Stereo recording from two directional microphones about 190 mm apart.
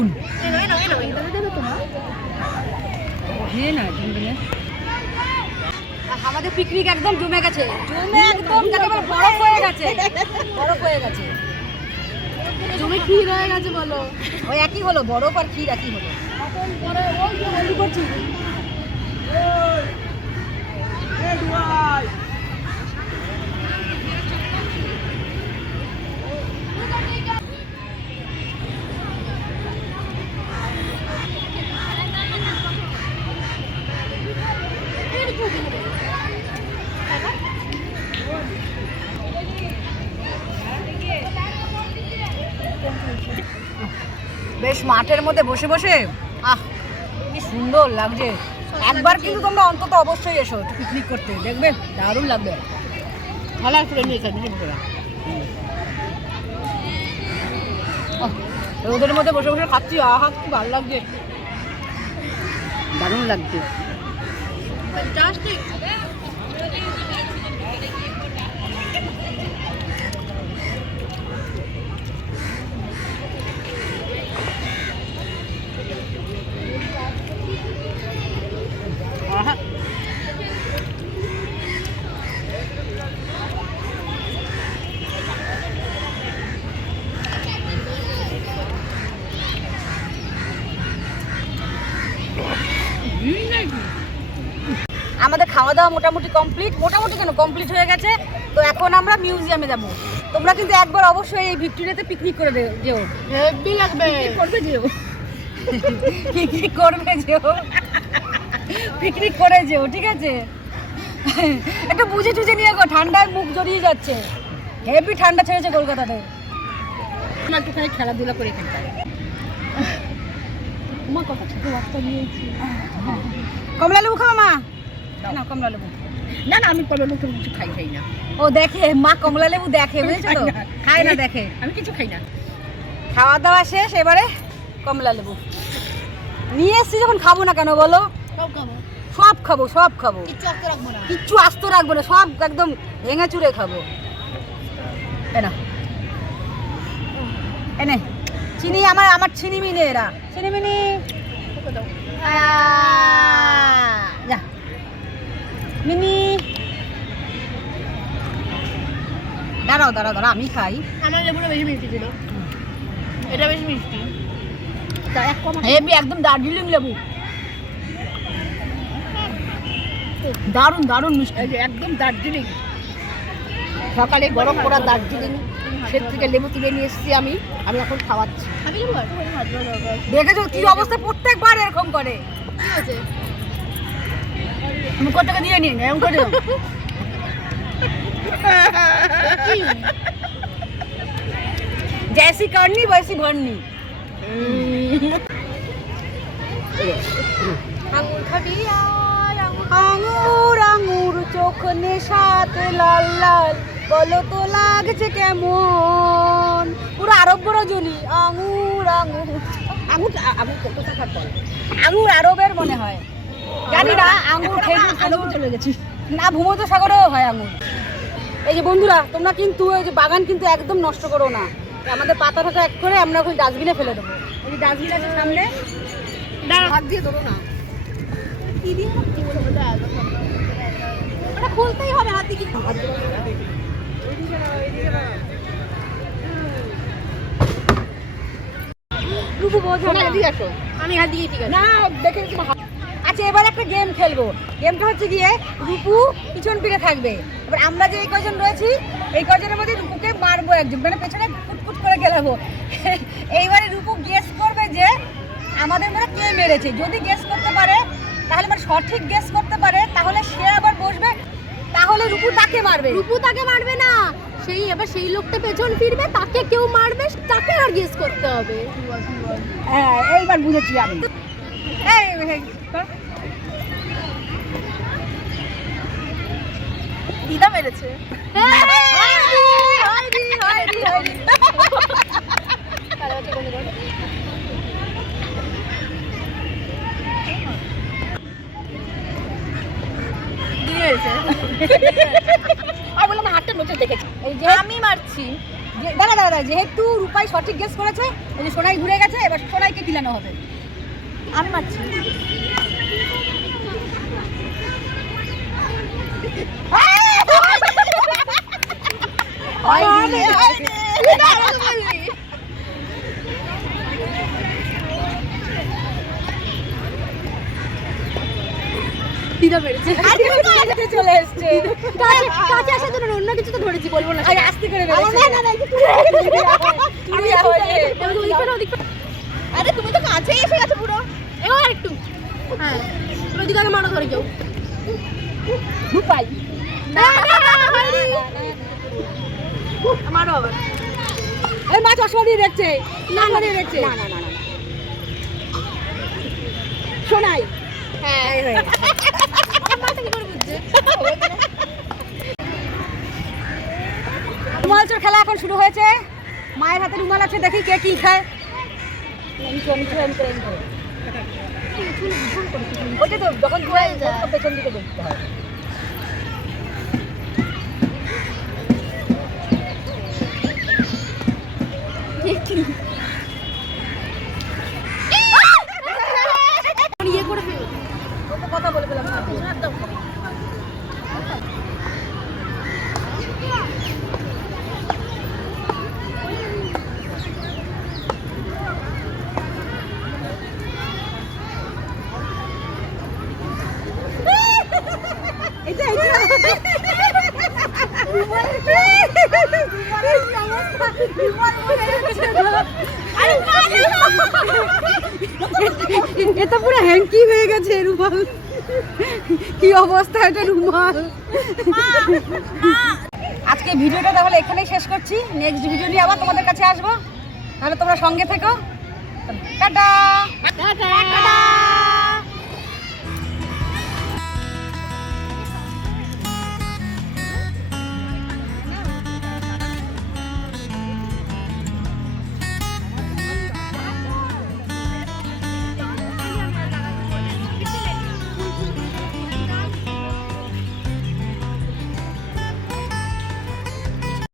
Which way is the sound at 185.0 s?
Centre (ahead or behind).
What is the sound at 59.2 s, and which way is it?
Speech, 10° left (ahead or behind).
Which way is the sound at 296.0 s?
30° right (ahead or behind).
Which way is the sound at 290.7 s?
10° right (ahead or behind).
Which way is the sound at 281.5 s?
45° right (ahead or behind).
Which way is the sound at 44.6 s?
10° right (ahead or behind).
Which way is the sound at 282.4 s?
65° right (ahead or behind).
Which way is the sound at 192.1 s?
65° right (ahead or behind).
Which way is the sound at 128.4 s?
30° right (ahead or behind).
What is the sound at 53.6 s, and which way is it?
Speech, 25° right (ahead or behind).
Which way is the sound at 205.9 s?
30° right (ahead or behind).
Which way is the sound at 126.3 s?
60° right (ahead or behind).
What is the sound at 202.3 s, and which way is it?
Speech, 20° right (ahead or behind).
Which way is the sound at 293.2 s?
60° right (ahead or behind).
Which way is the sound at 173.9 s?
40° right (ahead or behind).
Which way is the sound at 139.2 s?
20° right (ahead or behind).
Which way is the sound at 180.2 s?
Centre (ahead or behind).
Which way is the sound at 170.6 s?
10° right (ahead or behind).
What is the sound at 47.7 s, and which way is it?
Speech, 10° right (ahead or behind).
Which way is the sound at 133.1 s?
30° right (ahead or behind).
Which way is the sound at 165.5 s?
20° right (ahead or behind).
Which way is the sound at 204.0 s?
25° right (ahead or behind).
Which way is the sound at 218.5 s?
30° right (ahead or behind).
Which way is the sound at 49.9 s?
15° right (ahead or behind).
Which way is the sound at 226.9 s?
75° left (ahead or behind).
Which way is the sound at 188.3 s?
55° right (ahead or behind).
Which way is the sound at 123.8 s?
15° right (ahead or behind).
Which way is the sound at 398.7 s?
5° right (ahead or behind).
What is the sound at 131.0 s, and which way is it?
Speech, 65° right (ahead or behind).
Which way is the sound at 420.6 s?
30° right (ahead or behind).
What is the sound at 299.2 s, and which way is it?
A woman's voice, 60° right (ahead or behind).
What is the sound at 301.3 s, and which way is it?
Speech, 15° right (ahead or behind).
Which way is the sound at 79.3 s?
50° right (ahead or behind).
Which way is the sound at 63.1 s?
10° right (ahead or behind).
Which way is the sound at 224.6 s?
40° left (ahead or behind).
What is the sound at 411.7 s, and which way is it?
Speech, 5° right (ahead or behind).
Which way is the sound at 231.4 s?
10° right (ahead or behind).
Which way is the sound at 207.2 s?
30° right (ahead or behind).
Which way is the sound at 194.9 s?
70° right (ahead or behind).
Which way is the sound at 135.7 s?
75° right (ahead or behind).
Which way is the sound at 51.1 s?
55° right (ahead or behind).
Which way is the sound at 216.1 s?
10° right (ahead or behind).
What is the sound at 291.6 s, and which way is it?
A woman's voice, 70° right (ahead or behind).